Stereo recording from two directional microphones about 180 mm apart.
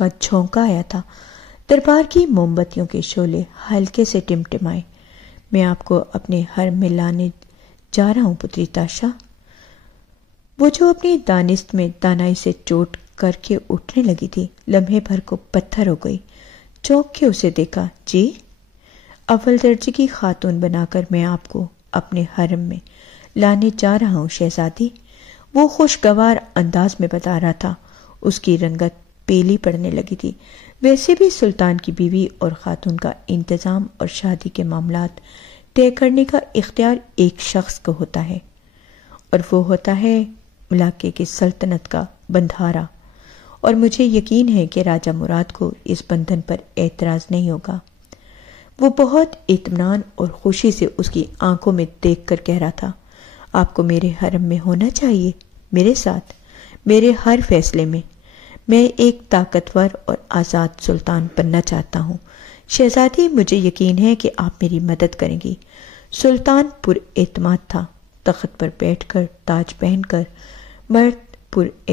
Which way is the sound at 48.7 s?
35° left (ahead or behind).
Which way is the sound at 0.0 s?
35° left (ahead or behind).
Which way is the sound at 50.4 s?
40° left (ahead or behind).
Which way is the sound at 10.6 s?
35° left (ahead or behind).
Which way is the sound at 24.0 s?
35° left (ahead or behind).